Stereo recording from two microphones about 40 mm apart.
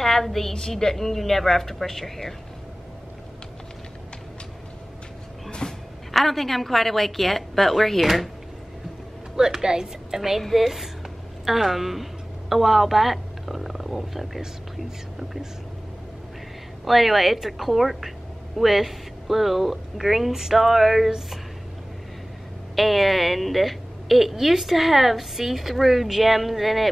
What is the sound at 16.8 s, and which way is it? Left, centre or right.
A woman's voice, centre.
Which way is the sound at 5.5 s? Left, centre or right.
Centre.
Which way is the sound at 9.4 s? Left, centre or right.
Centre.